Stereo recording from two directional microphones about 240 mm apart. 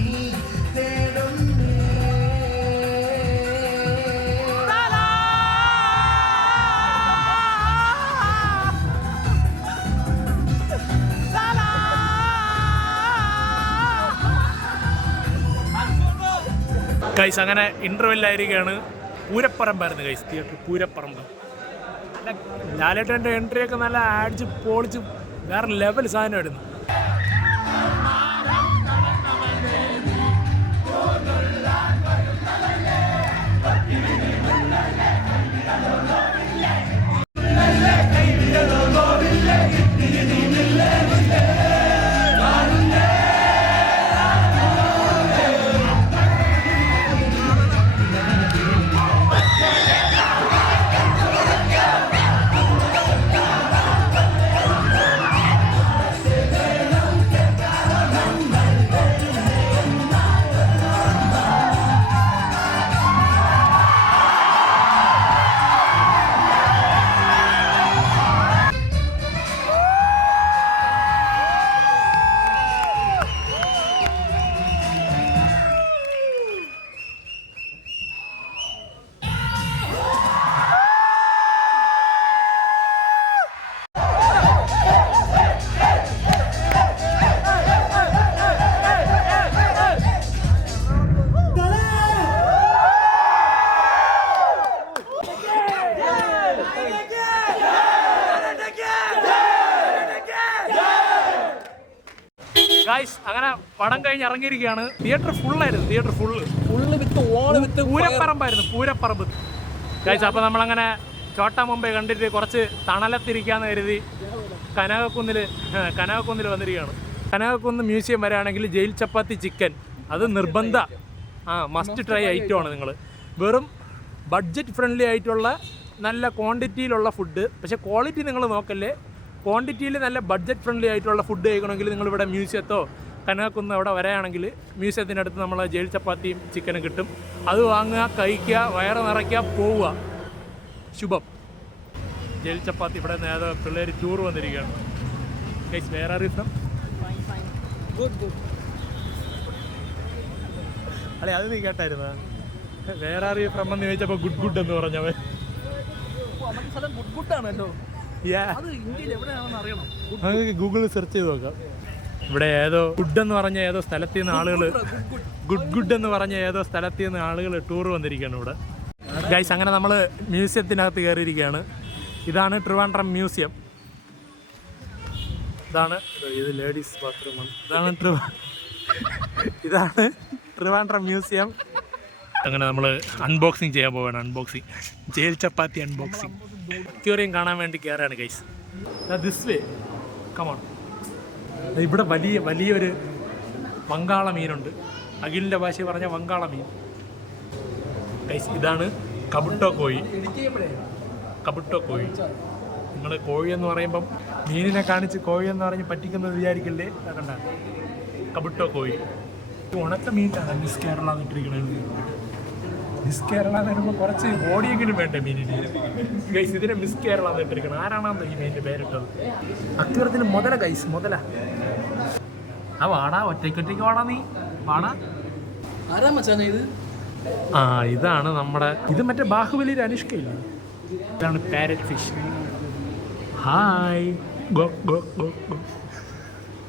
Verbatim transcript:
Guys അങ്ങനെ ഇൻ്റർവെല്ലായിരിക്കുകയാണ്. പൂരപ്പറമ്പായിരുന്നു guys, theatre പൂരപ്പറമ്പ്. നല്ല ലാലേട്ടൻ്റെ എൻട്രി ഒക്കെ നല്ല അടിച്ച് പൊളിച്ച് വേറെ ലെവൽ സാധനമായിരുന്നു. ഗൈസ് അങ്ങനെ പടം കഴിഞ്ഞ് ഇറങ്ങിയിരിക്കുകയാണ്. തിയേറ്റർ ഫുള്ളായിരുന്നു, തിയേറ്റർ ഫുള്ള് ഫുള്ള് വിത്ത് ഓള് വിത്ത് പൂരപ്പറമ്പായിരുന്നു, പൂരപ്പറമ്പ് ഗൈസ്. അപ്പോൾ നമ്മളങ്ങനെ ചോട്ടാ മുംബൈ കണ്ടിട്ട് കുറച്ച് തണലത്തിരിക്കാന്ന് കരുതി കനകക്കുന്നിൽ കനകക്കുന്നിൽ വന്നിരിക്കുകയാണ്. കനകക്കുന്ന് മ്യൂസിയം വരെയാണെങ്കിൽ ജയിൽ ചപ്പാത്തി ചിക്കൻ അത് നിർബന്ധ ആ മസ്റ്റ് ട്രൈ ഐറ്റമാണ്. നിങ്ങൾ വെറും ബഡ്ജറ്റ് ഫ്രണ്ട്ലി ആയിട്ടുള്ള നല്ല ക്വാണ്ടിറ്റിയിലുള്ള ഫുഡ്, പക്ഷേ ക്വാളിറ്റി നിങ്ങൾ നോക്കല്ലേ. ക്വാണ്ടിറ്റിയിൽ നല്ല ബഡ്ജറ്റ് ഫ്രണ്ട്ലി ആയിട്ടുള്ള ഫുഡ് കഴിക്കണമെങ്കിൽ നിങ്ങളിവിടെ മ്യൂസിയത്തോ കനകക്കുന്ന് അവിടെ വരികയാണെങ്കിൽ മ്യൂസിയത്തിൻ്റെ അടുത്ത് നമ്മൾ ജയിൽ ചപ്പാത്തിയും ചിക്കനും കിട്ടും. അത് വാങ്ങുക, കഴിക്കുക, വയറ് നിറയ്ക്കുക, പോവുക, ശുഭം. ജയിൽ ചപ്പാത്തി ഇവിടെ നേരെ പിള്ളേർ ടൂർ വന്നിരിക്കുകയാണ്. ഗൈസ് വേറെ അറിയാം അല്ലെ, അത് നീ കേട്ടായിരുന്ന വേറെ അറിയ ഫ്രം എന്ന് ചോദിച്ചപ്പോൾ ഗുഡ് ഗുഡ് എന്ന് പറഞ്ഞവൻ ഗുഡ് ഗുഡാണല്ലോ. നമുക്ക് ഗൂഗിളിൽ സെർച്ച് ചെയ്ത് നോക്കാം. ഇവിടെ ഏതോ ഗുഡ് എന്ന് പറഞ്ഞ ഏതോ സ്ഥലത്തു നിന്ന് ആളുകൾ ഗുഡ് ഗുഡ് എന്ന് പറഞ്ഞ ഏതോ സ്ഥലത്തു നിന്ന് ആളുകൾ ടൂർ വന്നിരിക്കുകയാണ് ഇവിടെ. ഗൈസ് അങ്ങനെ നമ്മൾ മ്യൂസിയത്തിനകത്ത് കയറിയിരിക്കുകയാണ്. ഇതാണ് ട്രിവാൻഡ്രം മ്യൂസിയം. ഇതാണ് ഇത് ലേഡീസ് ബാത്റൂമാണ്. ഇതാണ് ട്രിവാ ഇതാണ് ട്രിവാൻഡ്രം മ്യൂസിയം. അങ്ങനെ നമ്മൾ അൺബോക്സിങ് ചെയ്യാൻ പോവുകയാണ്. അൺബോക്സിങ് ജയിൽ ചപ്പാത്തി അൺബോക്സിങ് അക്വേറിയം കാണാൻ വേണ്ടി കയറാണ് ഗൈസ്. This way come on. ഇവിടെ വലിയ വലിയൊരു വങ്കാള മീനുണ്ട്. അഖിലിൻ്റെ ഭാഷ പറഞ്ഞ വങ്കാള മീൻ ഗൈസ്. ഇതാണ് കബുട്ടോ കോഴി. കബുട്ടോ കോഴി. നിങ്ങൾ കോഴി എന്ന് പറയുമ്പം മീനിനെ കാണിച്ച് കോഴി എന്ന് പറഞ്ഞ് പറ്റിക്കുന്നത് വിചാരിക്കല്ലേ. കണ്ട കബുട്ടോ കോഴി. ഉണക്ക മീനാണ് മിസ് കേരള എന്നിട്ടിരിക്കണത്. മിസ് കേരള എന്ന് പറയുമ്പോൾ കുറച്ച് ബോഡിയെങ്കിലും വേണ്ടേ മീനിന് ഗൈസ്. ഇതിനെ മിസ് കേരള എന്നിട്ടിരിക്കണം. ആരാണെന്ന് ഈ മീനിൻ്റെ പേരിട്ടത്? അക്വേറിയത്തിന് മുതല ഗൈസ്, മുതല. ആ വാടാ, ഒറ്റയ്ക്കൊറ്റയ്ക്ക് വാടാ നീ വാടാ. ആരാ മച്ചാനെ ഇത്? ആ ഇതാണ് നമ്മുടെ, ഇത് മറ്റേ ബാഹുബലിയുടെ അനുഷ്കയില്ല. ഇതാണ് parrot fish. Hi go go go go.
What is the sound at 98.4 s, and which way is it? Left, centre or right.
Battle cry, centre.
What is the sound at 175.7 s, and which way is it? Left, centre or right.
Speech, centre.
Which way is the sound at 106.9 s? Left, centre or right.
Left.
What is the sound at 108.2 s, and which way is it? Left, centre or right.
Speech, centre.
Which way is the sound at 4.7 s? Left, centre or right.
Centre.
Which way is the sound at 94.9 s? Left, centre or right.
Left.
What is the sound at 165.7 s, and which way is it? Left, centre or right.
Speech, centre.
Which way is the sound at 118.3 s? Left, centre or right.
Centre.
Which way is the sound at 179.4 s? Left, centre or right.
Centre.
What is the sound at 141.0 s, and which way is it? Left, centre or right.
Speech, centre.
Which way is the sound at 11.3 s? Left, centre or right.
Centre.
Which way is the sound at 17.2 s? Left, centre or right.
Centre.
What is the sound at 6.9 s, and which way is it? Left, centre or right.
Music, centre.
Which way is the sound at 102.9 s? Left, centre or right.
Centre.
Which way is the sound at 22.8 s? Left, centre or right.
Centre.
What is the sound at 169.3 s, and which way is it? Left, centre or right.
Speech, centre.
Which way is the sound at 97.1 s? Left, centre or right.
Centre.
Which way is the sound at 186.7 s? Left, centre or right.
Centre.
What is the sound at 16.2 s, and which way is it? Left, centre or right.
Music, left.